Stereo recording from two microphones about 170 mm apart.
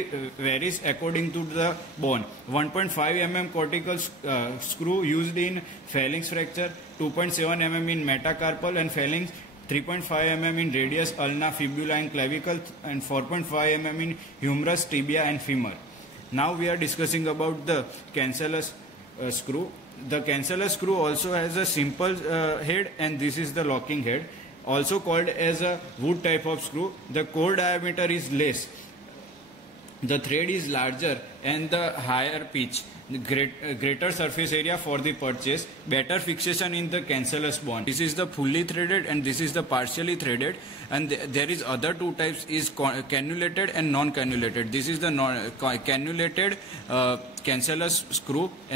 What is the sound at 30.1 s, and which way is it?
A man's voice, 45° left (ahead or behind).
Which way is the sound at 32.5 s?
35° left (ahead or behind).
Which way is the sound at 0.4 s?
45° left (ahead or behind).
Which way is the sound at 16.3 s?
40° left (ahead or behind).